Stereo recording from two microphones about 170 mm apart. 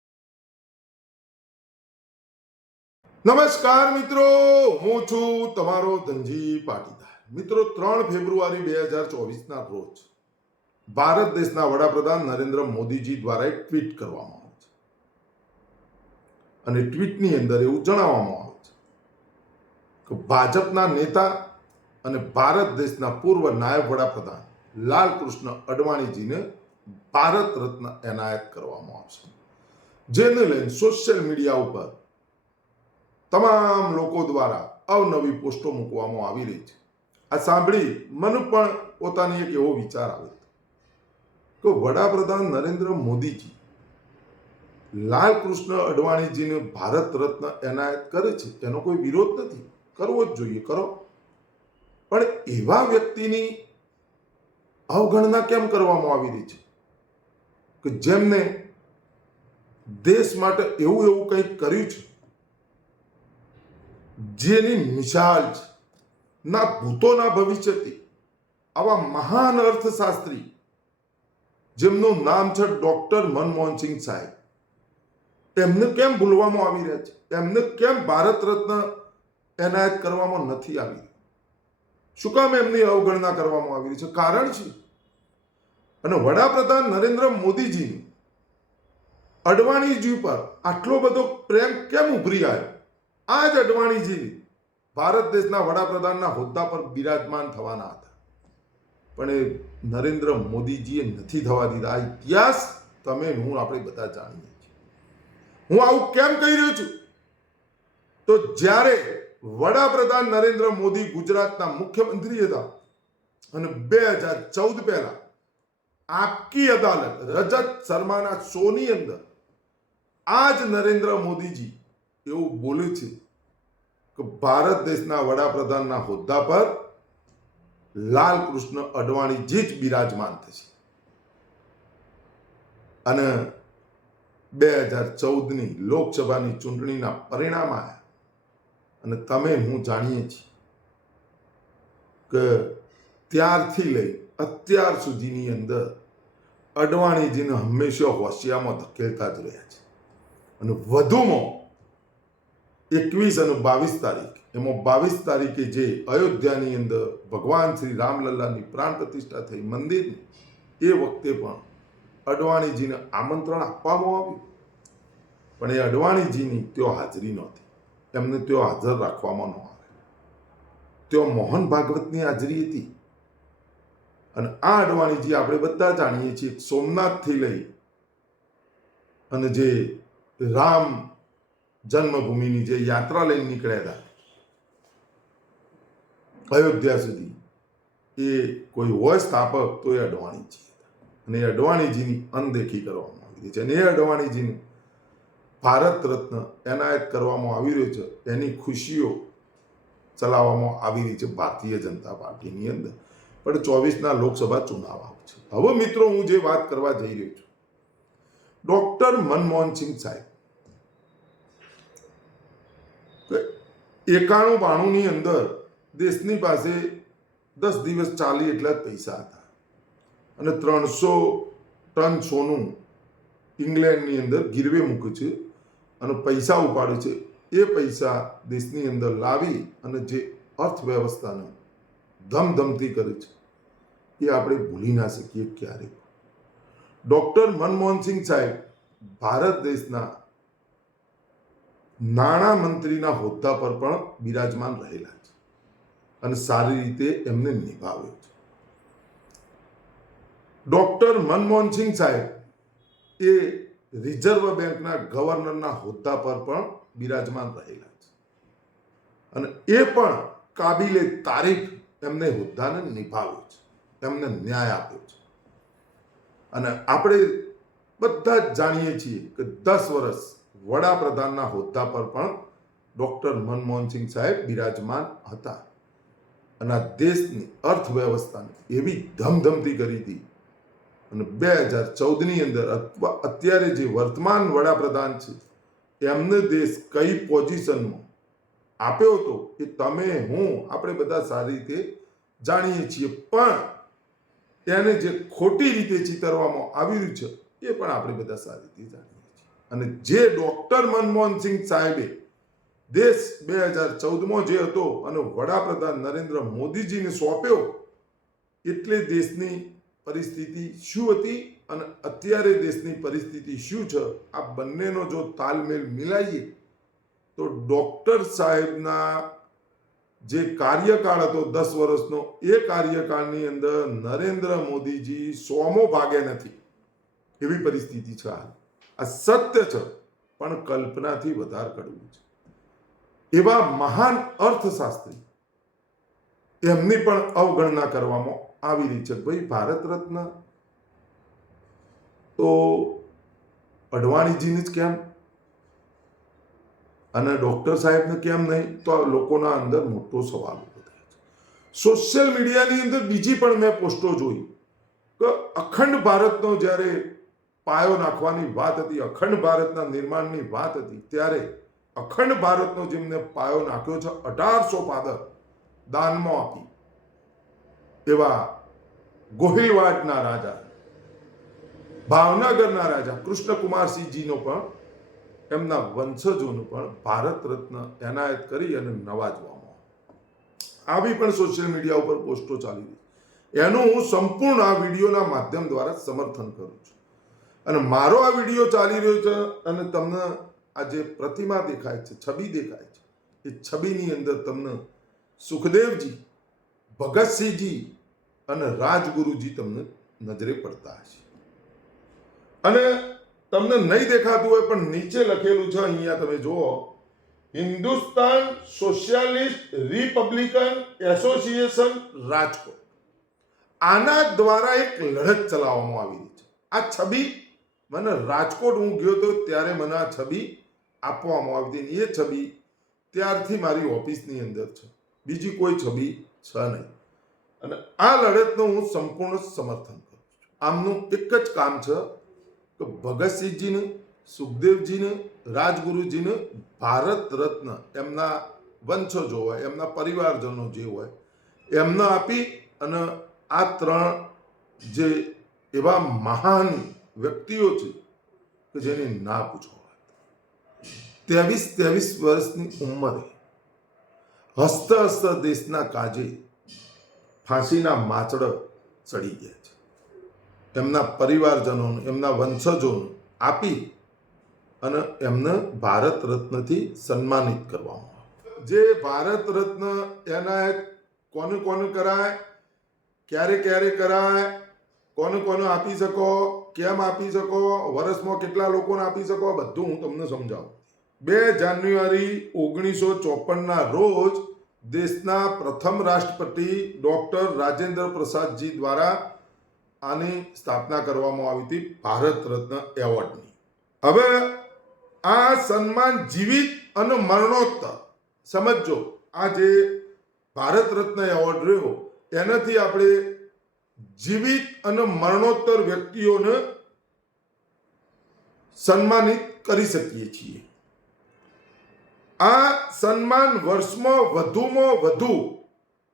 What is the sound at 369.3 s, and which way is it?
Speech, 20° right (ahead or behind).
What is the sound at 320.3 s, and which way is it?
A man's voice, 20° right (ahead or behind).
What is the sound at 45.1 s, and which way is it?
A man's voice, 20° right (ahead or behind).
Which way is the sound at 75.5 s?
15° right (ahead or behind).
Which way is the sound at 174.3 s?
20° right (ahead or behind).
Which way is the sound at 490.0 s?
20° right (ahead or behind).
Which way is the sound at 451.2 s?
20° right (ahead or behind).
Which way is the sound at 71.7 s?
20° right (ahead or behind).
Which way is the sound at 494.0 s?
15° right (ahead or behind).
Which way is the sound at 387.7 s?
20° right (ahead or behind).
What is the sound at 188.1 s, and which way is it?
A man's voice, 20° right (ahead or behind).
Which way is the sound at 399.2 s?
20° right (ahead or behind).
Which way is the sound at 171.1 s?
20° right (ahead or behind).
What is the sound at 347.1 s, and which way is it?
Speech, 20° right (ahead or behind).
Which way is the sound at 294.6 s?
15° right (ahead or behind).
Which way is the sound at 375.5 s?
20° right (ahead or behind).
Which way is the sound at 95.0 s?
20° right (ahead or behind).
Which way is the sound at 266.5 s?
20° right (ahead or behind).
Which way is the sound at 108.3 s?
20° right (ahead or behind).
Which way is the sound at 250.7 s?
20° right (ahead or behind).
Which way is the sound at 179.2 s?
20° right (ahead or behind).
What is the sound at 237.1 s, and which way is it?
Speech, 20° right (ahead or behind).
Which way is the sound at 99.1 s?
20° right (ahead or behind).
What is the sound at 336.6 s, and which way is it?
Speech, 20° right (ahead or behind).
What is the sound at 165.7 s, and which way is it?
A man's voice, 20° right (ahead or behind).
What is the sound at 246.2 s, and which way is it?
Speech, 20° right (ahead or behind).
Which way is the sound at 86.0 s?
15° right (ahead or behind).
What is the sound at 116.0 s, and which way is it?
A man's voice, 15° right (ahead or behind).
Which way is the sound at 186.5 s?
20° right (ahead or behind).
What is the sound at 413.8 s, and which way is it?
Speech, 15° right (ahead or behind).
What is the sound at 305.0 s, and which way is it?
A man's voice, 15° right (ahead or behind).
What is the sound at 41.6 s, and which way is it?
A man's voice, 20° right (ahead or behind).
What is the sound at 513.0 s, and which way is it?
Speech, 15° right (ahead or behind).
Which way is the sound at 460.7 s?
20° right (ahead or behind).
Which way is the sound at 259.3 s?
20° right (ahead or behind).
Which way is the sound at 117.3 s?
20° right (ahead or behind).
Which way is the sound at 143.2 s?
15° right (ahead or behind).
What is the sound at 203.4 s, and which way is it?
A man's voice, 20° right (ahead or behind).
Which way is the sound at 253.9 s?
20° right (ahead or behind).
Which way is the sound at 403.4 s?
15° right (ahead or behind).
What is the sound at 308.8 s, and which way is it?
A man's voice, 20° right (ahead or behind).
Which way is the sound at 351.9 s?
20° right (ahead or behind).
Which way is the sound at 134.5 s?
20° right (ahead or behind).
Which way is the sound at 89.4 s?
20° right (ahead or behind).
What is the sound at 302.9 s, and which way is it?
Speech, 20° right (ahead or behind).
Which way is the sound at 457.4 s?
10° right (ahead or behind).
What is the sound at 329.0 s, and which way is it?
Speech, 15° right (ahead or behind).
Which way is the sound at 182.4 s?
20° right (ahead or behind).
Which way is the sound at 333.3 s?
20° right (ahead or behind).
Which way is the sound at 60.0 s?
15° right (ahead or behind).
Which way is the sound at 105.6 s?
15° right (ahead or behind).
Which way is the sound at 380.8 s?
20° right (ahead or behind).